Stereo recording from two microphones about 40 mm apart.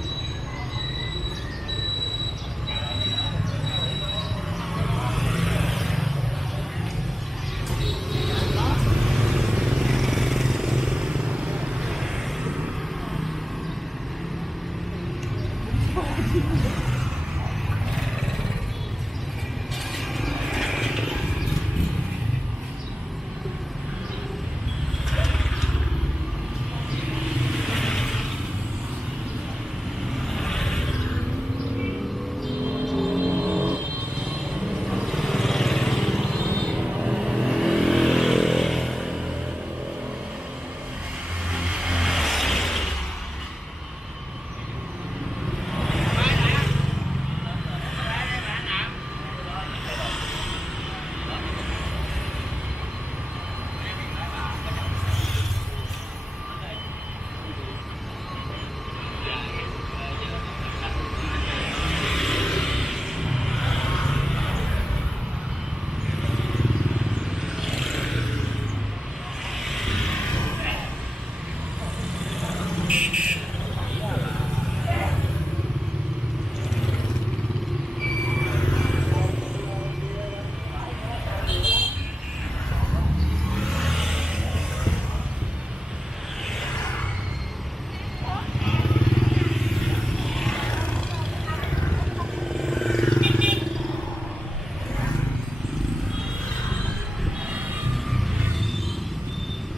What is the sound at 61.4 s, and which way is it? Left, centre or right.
Music, centre.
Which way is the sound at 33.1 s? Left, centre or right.
Centre.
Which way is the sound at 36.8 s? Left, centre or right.
Right.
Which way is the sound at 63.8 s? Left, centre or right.
Centre.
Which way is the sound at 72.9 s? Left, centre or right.
Right.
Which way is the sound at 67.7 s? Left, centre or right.
Centre.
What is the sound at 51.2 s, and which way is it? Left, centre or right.
Vehicle, centre.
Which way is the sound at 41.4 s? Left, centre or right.
Right.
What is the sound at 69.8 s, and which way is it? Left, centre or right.
Vehicle, centre.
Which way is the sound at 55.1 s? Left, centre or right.
Centre.